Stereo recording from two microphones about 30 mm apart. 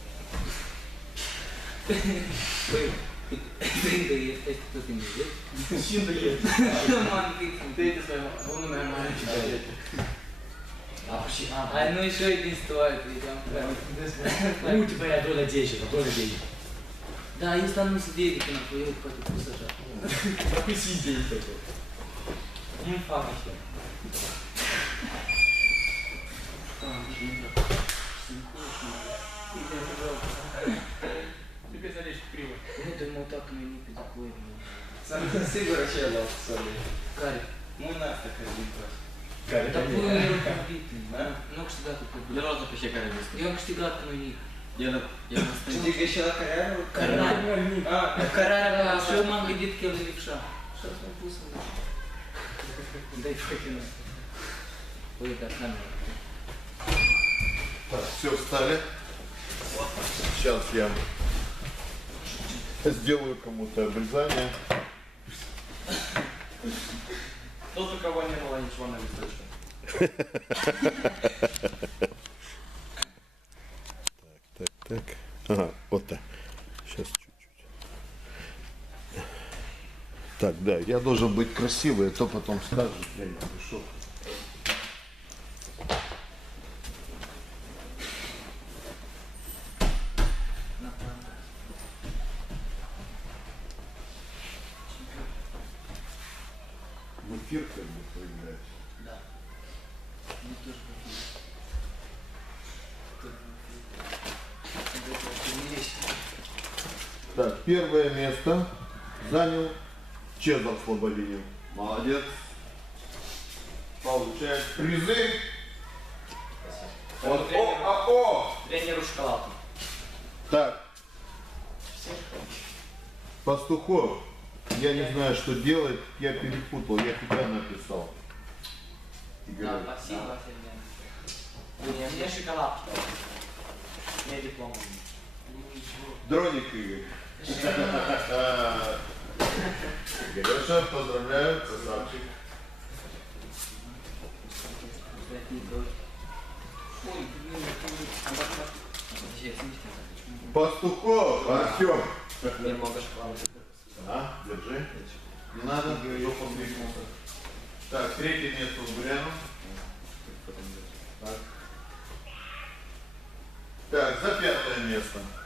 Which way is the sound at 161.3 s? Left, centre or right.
Centre.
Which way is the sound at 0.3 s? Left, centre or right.
Centre.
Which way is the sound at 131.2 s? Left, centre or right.
Centre.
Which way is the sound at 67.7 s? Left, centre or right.
Centre.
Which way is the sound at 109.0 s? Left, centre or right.
Centre.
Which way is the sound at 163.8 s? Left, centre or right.
Centre.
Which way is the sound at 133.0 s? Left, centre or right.
Centre.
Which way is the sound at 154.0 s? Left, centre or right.
Centre.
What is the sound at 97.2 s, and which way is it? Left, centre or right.
Speech, centre.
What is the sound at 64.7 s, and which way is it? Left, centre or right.
Dishes, centre.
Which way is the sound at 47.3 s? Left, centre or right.
Centre.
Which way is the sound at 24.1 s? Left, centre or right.
Centre.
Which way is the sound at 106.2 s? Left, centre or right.
Centre.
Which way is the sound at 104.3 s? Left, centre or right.
Centre.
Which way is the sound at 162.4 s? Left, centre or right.
Centre.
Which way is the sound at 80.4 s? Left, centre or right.
Centre.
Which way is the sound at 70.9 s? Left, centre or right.
Centre.